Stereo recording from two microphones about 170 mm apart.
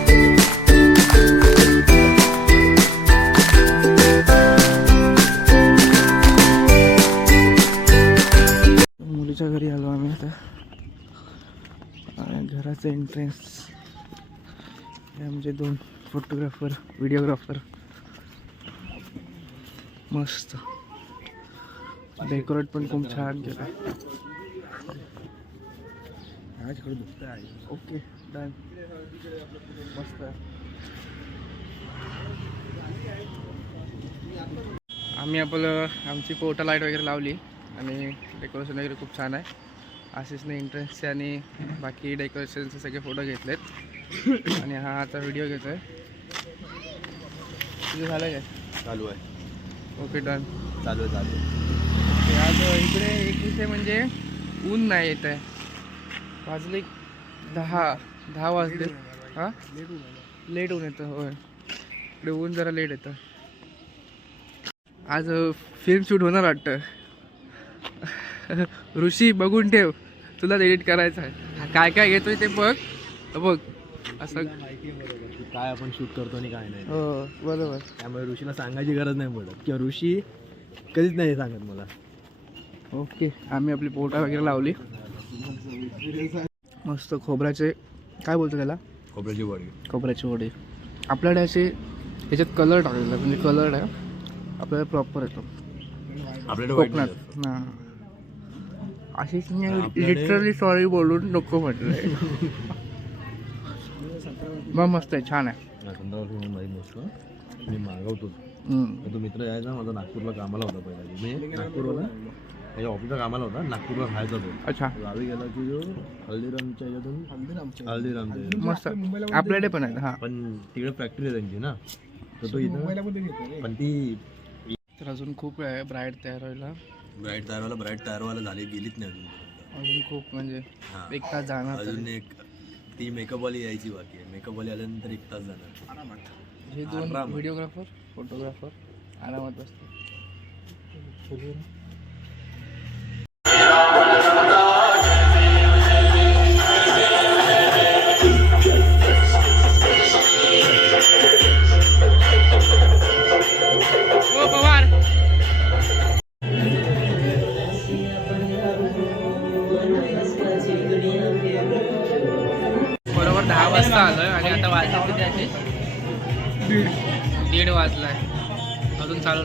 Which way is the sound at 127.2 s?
25° left (ahead or behind).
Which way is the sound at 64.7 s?
10° right (ahead or behind).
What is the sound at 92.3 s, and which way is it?
A man's voice, 35° right (ahead or behind).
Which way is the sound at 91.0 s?
15° right (ahead or behind).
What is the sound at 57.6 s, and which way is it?
Speech, 5° right (ahead or behind).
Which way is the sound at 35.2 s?
5° right (ahead or behind).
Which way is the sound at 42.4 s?
5° right (ahead or behind).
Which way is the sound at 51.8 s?
30° left (ahead or behind).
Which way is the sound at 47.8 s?
5° right (ahead or behind).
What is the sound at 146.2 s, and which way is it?
Music, 5° left (ahead or behind).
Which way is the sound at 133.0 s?
10° right (ahead or behind).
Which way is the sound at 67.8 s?
5° left (ahead or behind).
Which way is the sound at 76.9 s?
20° left (ahead or behind).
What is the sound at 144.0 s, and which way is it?
Music, 25° left (ahead or behind).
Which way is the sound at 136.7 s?
30° right (ahead or behind).